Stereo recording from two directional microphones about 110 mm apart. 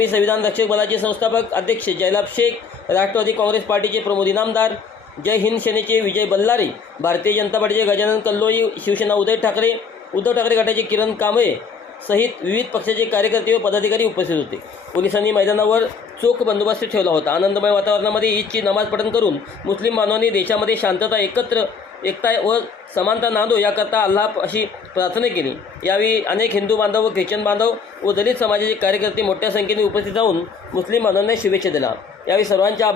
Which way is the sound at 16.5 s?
10° left (ahead or behind).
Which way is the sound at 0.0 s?
15° left (ahead or behind).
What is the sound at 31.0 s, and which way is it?
A man's voice, 25° left (ahead or behind).